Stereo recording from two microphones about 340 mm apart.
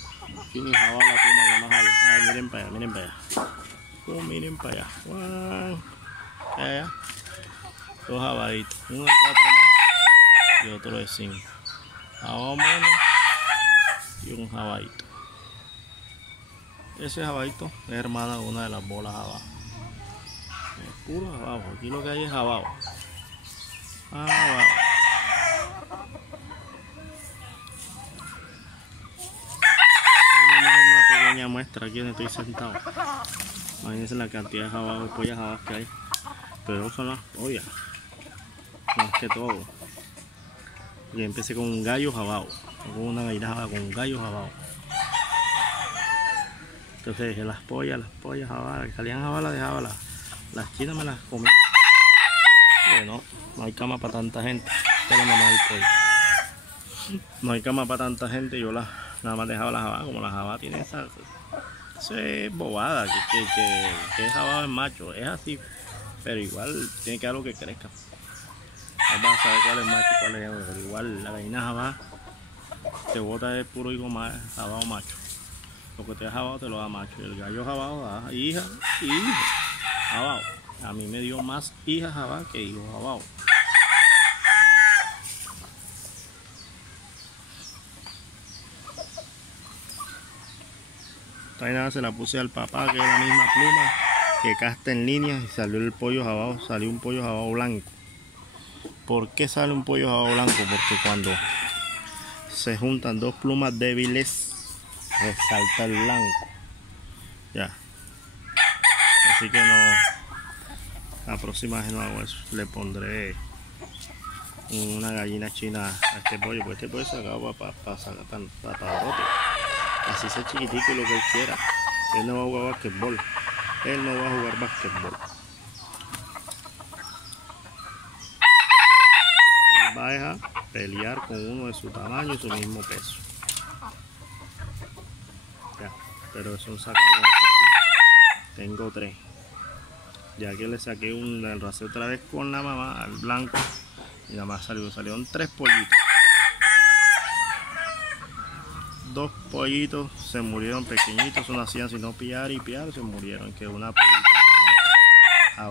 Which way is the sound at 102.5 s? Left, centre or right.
Centre.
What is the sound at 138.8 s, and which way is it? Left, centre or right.
Speech, centre.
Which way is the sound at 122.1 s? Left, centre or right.
Centre.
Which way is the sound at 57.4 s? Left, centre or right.
Centre.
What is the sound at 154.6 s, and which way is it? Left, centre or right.
Chicken, centre.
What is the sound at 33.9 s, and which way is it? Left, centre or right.
Speech, centre.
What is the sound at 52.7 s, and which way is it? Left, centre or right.
Chicken, centre.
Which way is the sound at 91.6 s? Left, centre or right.
Centre.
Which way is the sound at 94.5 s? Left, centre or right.
Centre.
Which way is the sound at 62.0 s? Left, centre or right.
Centre.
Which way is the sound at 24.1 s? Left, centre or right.
Centre.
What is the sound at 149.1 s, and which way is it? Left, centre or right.
Speech, centre.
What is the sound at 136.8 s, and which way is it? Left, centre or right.
Chicken, centre.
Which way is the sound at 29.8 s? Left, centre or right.
Centre.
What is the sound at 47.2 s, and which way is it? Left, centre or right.
Speech, centre.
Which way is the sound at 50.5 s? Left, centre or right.
Centre.